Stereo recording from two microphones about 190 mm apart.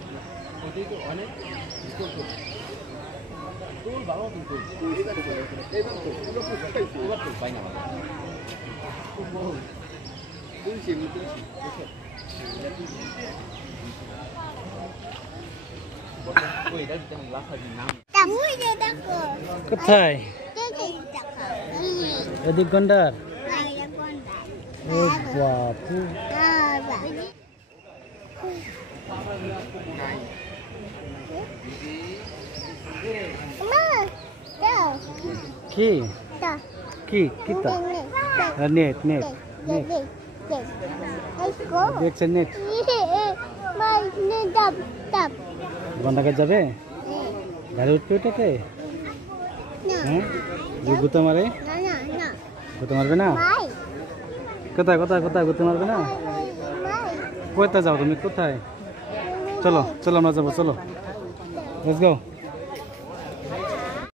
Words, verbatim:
কোথায় এদিক গন্ডার ও বাপু কি কি kita net net net দেখছেন নেট গন্ডাকে যাবে গাড়ি উঠতে উঠতে হ্যাঁ গুতো মারে গুতো মারবে না কোথায় কোথায় কোথায় গুতো মারবে না কোথায় যাও তুমি কোথায় চলো চলো আমরা যাবো চলো লেটস গো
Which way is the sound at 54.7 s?
5° right (ahead or behind).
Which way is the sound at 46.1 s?
45° right (ahead or behind).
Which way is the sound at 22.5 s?
70° left (ahead or behind).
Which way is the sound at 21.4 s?
45° left (ahead or behind).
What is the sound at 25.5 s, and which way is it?
Speech, 45° left (ahead or behind).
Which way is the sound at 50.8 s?
50° right (ahead or behind).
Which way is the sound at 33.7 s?
25° right (ahead or behind).